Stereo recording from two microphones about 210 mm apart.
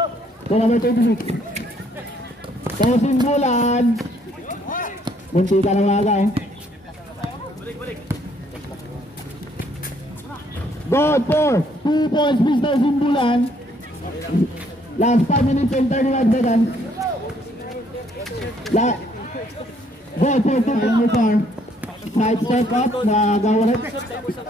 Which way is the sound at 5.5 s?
35° left (ahead or behind).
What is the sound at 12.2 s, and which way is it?
A man's voice, 20° left (ahead or behind).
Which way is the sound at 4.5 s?
40° left (ahead or behind).